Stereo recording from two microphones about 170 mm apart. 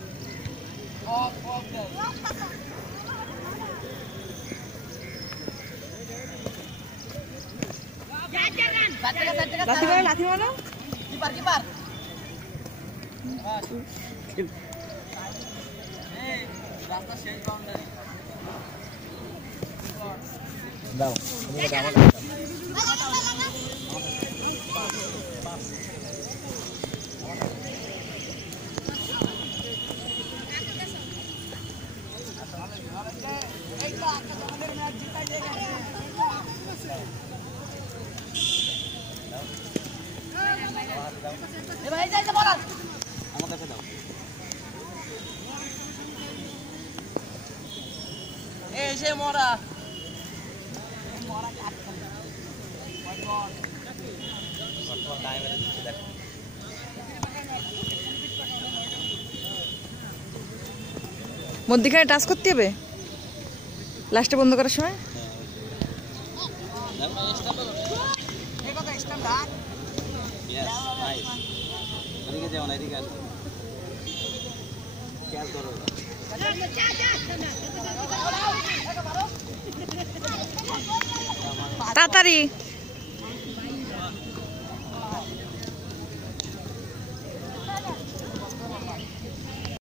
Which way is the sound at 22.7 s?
20° right (ahead or behind).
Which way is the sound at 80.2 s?
15° left (ahead or behind).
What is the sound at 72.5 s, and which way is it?
Speech, 15° left (ahead or behind).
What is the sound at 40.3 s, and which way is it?
Vehicle, 50° right (ahead or behind).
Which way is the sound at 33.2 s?
30° right (ahead or behind).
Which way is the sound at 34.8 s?
30° right (ahead or behind).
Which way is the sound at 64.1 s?
10° left (ahead or behind).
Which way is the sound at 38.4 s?
50° left (ahead or behind).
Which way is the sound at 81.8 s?
10° left (ahead or behind).